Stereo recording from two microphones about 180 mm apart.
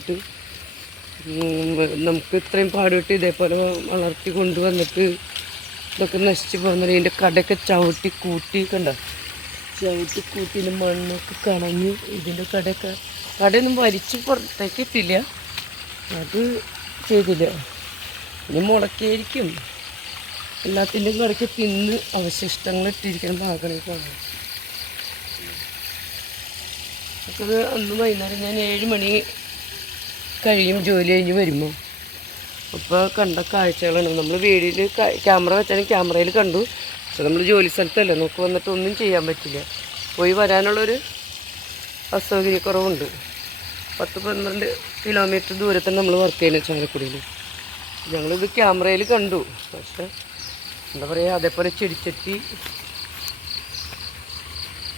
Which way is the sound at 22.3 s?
55° right (ahead or behind).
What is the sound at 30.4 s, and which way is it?
Speech, 45° right (ahead or behind).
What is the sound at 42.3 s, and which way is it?
Speech, 15° right (ahead or behind).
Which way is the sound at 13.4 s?
55° right (ahead or behind).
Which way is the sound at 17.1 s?
65° right (ahead or behind).